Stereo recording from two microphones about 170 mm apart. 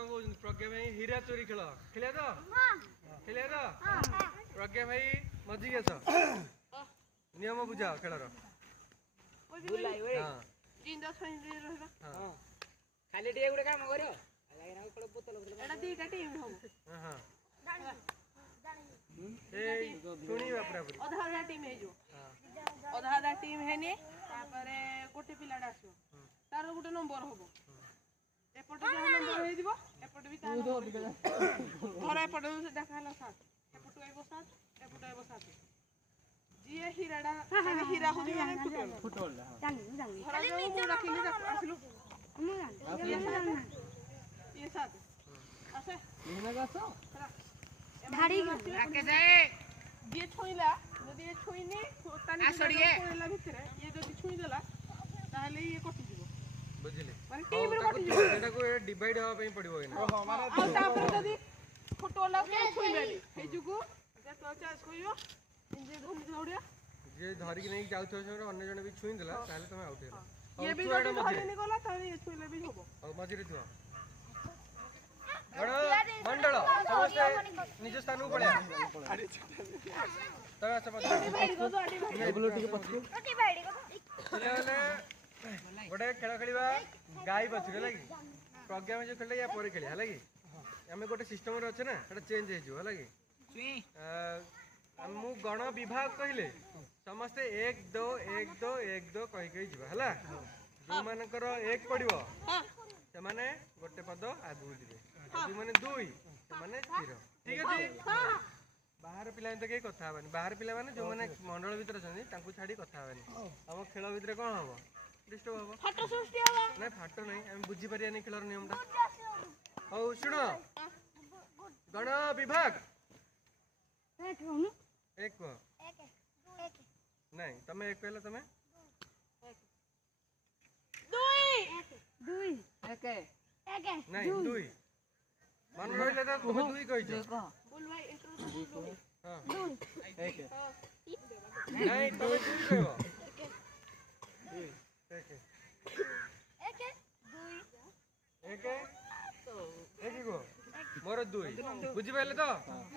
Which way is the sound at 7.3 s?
15° left (ahead or behind).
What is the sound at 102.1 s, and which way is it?
Speech, 35° left (ahead or behind).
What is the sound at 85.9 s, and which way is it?
A man's voice, 10° left (ahead or behind).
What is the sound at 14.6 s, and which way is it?
Speech, 40° left (ahead or behind).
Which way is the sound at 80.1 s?
20° left (ahead or behind).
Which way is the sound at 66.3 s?
10° left (ahead or behind).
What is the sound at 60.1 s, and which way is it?
Speech, 25° right (ahead or behind).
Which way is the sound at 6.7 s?
35° left (ahead or behind).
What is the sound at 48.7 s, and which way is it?
Speech, 70° left (ahead or behind).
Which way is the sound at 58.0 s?
15° right (ahead or behind).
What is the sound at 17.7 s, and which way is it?
Speech, 20° right (ahead or behind).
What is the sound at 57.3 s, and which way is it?
Speech, 5° left (ahead or behind).